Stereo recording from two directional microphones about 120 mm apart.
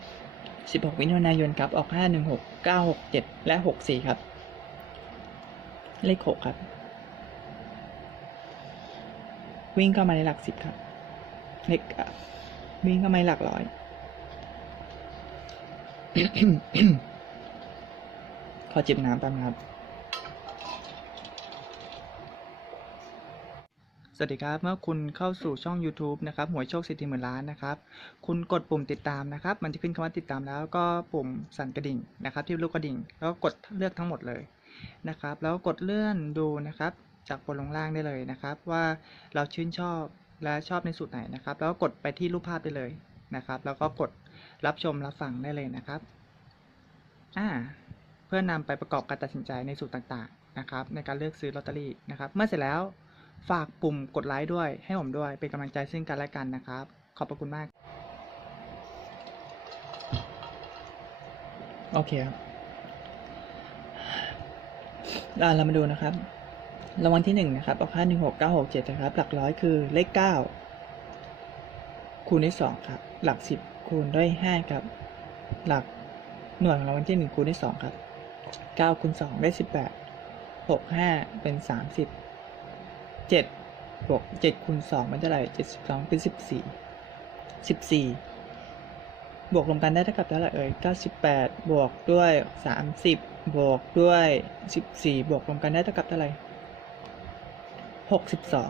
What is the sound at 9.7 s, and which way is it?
Speech, 75° right (ahead or behind).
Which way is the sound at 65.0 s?
55° right (ahead or behind).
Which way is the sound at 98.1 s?
65° right (ahead or behind).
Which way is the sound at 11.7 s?
60° right (ahead or behind).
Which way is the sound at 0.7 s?
55° right (ahead or behind).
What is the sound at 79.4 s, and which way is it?
Speech, 65° right (ahead or behind).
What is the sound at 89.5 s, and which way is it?
Speech, 65° right (ahead or behind).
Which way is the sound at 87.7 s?
65° right (ahead or behind).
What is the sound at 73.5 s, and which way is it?
Speech, 55° right (ahead or behind).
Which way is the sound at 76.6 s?
70° right (ahead or behind).